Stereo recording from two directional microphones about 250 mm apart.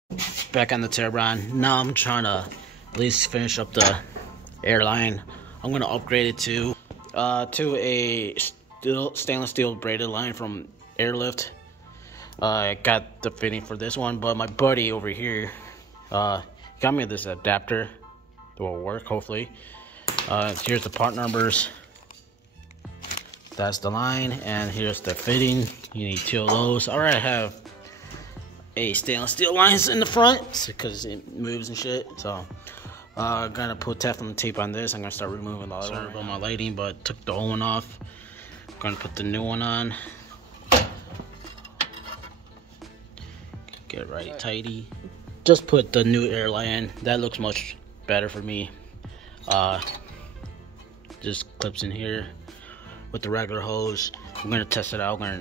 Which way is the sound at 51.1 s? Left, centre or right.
Centre.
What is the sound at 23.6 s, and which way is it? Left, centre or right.
Speech, centre.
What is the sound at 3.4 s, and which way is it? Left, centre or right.
A man's voice, centre.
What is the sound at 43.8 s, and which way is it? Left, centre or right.
Speech, centre.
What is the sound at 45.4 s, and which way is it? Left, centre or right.
Speech, right.